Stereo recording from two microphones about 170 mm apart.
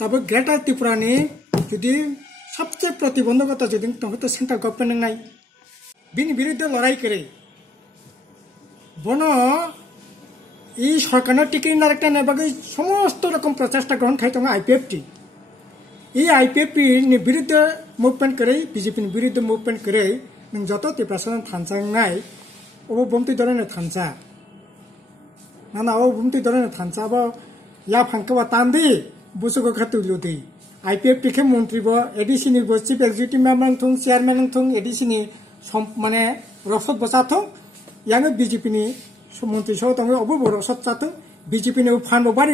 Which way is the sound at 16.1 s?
15° right (ahead or behind).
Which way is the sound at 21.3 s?
15° right (ahead or behind).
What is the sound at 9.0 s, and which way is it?
Speech, 10° right (ahead or behind).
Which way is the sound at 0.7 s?
15° right (ahead or behind).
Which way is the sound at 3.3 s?
15° right (ahead or behind).